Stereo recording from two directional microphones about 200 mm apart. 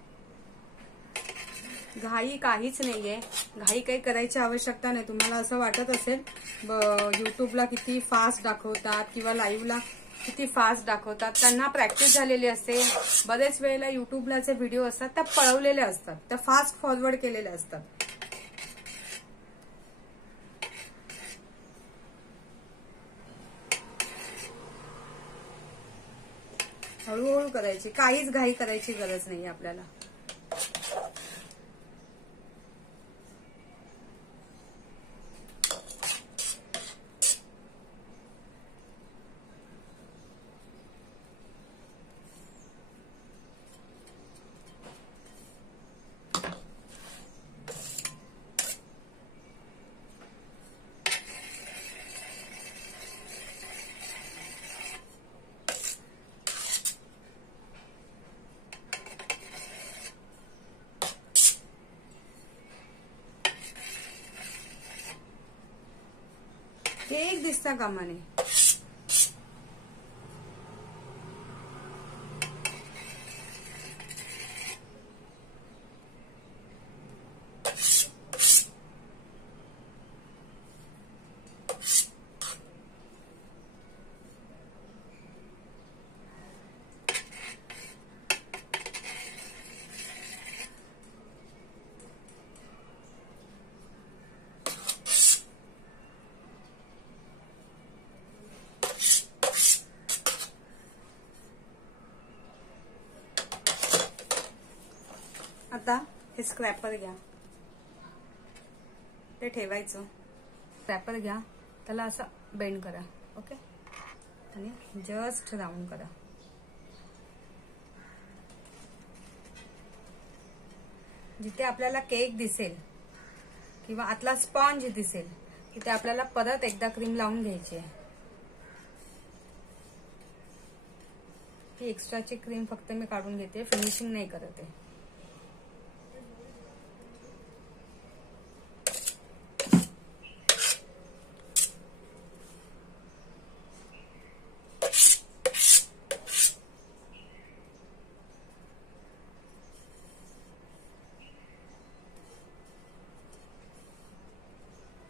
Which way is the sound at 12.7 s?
20° right (ahead or behind).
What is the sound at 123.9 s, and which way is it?
A woman's voice, 10° right (ahead or behind).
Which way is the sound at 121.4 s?
10° right (ahead or behind).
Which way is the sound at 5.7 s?
10° left (ahead or behind).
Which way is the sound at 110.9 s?
10° right (ahead or behind).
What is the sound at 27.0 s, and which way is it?
A woman's voice, 15° left (ahead or behind).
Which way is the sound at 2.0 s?
15° left (ahead or behind).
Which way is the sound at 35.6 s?
25° right (ahead or behind).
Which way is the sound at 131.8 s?
10° right (ahead or behind).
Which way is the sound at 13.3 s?
Centre (ahead or behind).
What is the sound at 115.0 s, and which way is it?
A woman's voice, 10° right (ahead or behind).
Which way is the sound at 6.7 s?
20° left (ahead or behind).